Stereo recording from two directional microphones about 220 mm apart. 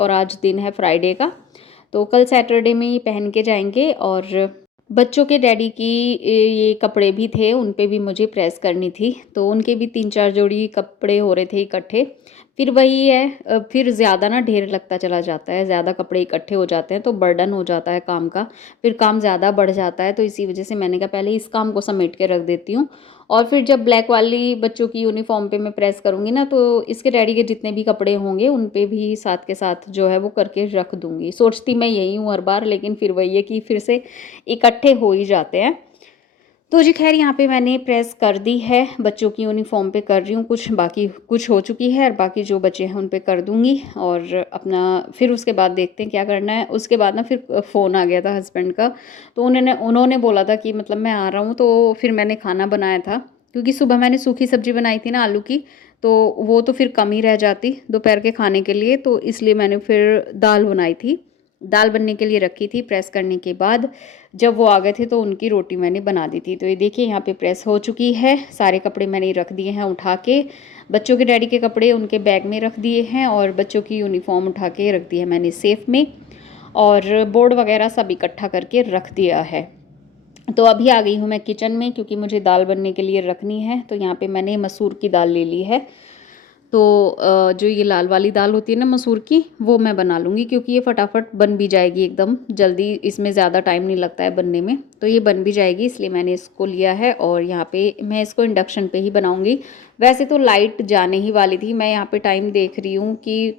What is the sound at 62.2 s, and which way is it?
A woman's voice, 40° left (ahead or behind).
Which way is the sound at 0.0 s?
30° left (ahead or behind).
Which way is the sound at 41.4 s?
35° left (ahead or behind).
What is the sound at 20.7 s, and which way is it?
A woman's voice, 30° left (ahead or behind).